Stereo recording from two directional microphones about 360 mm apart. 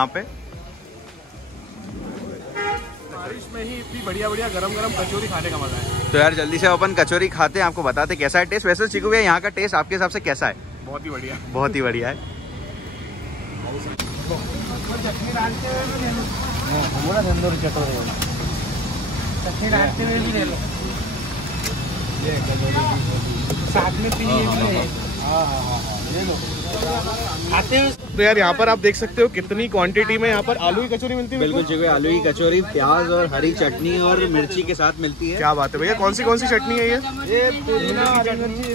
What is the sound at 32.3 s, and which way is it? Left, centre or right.
A man's voice, centre.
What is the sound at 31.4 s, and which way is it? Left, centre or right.
A man's voice, centre.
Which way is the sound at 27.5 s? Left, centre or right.
Right.